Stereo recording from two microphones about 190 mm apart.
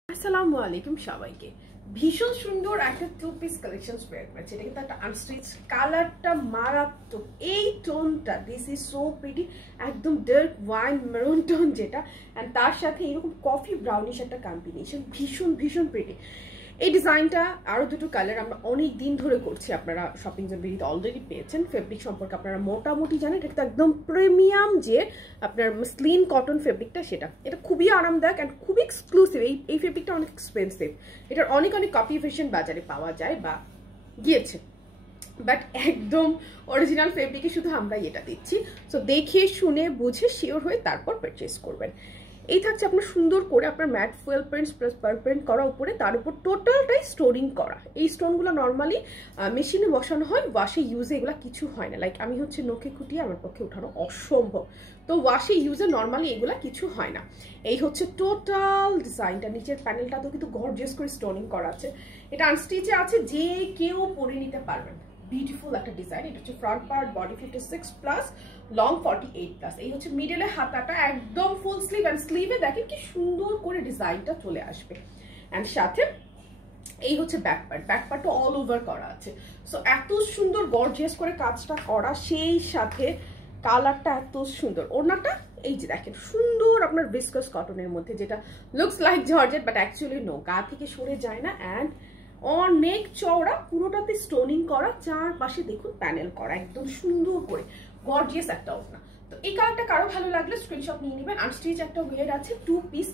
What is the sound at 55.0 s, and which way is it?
A woman's voice, 15° left (ahead or behind).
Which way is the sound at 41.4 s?
15° left (ahead or behind).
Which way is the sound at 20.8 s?
20° left (ahead or behind).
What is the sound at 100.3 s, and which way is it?
A woman's voice, 10° left (ahead or behind).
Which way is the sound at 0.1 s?
10° left (ahead or behind).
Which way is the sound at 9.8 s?
10° left (ahead or behind).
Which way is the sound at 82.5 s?
10° left (ahead or behind).